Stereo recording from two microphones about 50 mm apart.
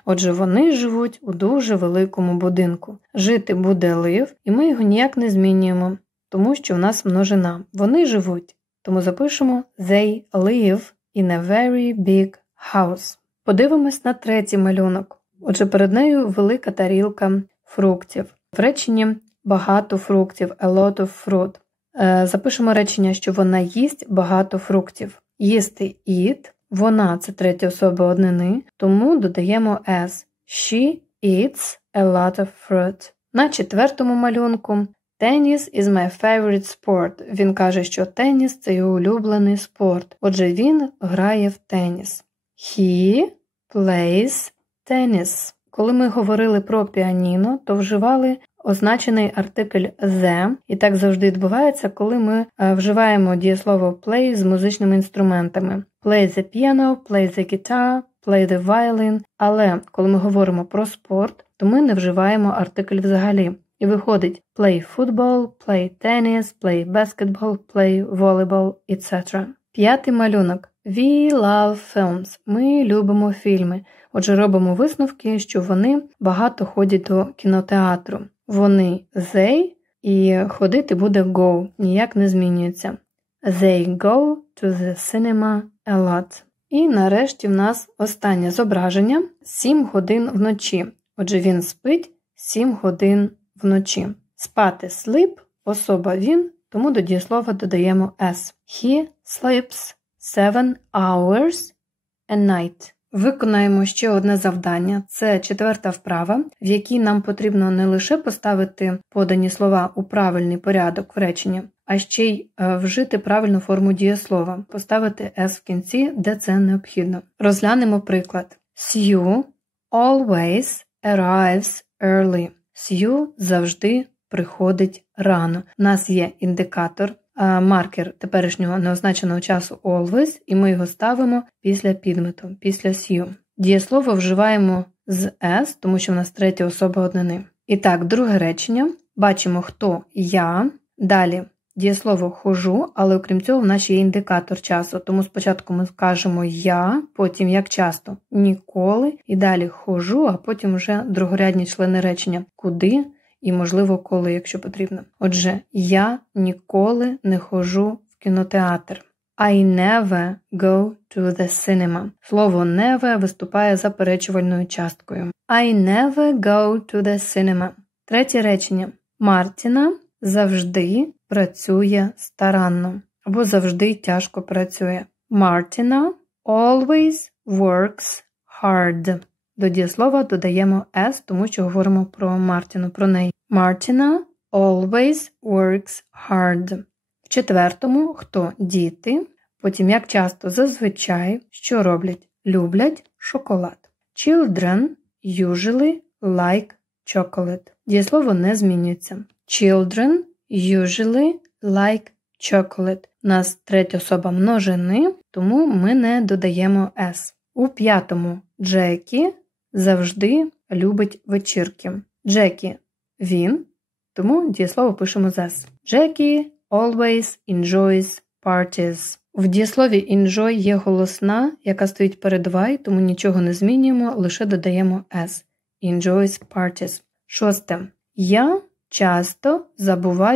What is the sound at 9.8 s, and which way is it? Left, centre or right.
Speech, left.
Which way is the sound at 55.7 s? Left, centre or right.
Left.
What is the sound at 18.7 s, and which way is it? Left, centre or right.
Speech, left.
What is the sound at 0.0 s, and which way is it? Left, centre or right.
Speech, left.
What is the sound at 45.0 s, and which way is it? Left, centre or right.
Speech, centre.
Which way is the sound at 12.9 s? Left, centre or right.
Left.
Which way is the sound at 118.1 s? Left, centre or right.
Left.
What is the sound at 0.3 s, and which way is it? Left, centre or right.
Speech, centre.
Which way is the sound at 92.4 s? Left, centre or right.
Centre.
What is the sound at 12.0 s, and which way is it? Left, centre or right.
Speech, left.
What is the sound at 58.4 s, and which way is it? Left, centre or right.
Speech, left.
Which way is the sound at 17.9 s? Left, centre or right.
Left.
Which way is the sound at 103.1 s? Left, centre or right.
Left.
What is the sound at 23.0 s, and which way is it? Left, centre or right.
A woman's voice, left.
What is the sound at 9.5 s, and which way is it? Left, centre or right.
Speech, centre.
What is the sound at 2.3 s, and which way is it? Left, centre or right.
Speech, left.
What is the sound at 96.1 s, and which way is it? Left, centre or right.
Speech, left.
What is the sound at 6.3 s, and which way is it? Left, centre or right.
A woman's voice, left.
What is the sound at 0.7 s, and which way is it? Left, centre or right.
Speech, left.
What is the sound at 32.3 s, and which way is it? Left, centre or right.
Speech, left.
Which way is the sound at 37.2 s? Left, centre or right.
Left.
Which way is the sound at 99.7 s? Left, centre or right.
Centre.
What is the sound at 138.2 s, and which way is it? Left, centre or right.
Speech, left.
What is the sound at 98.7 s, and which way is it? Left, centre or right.
Speech, left.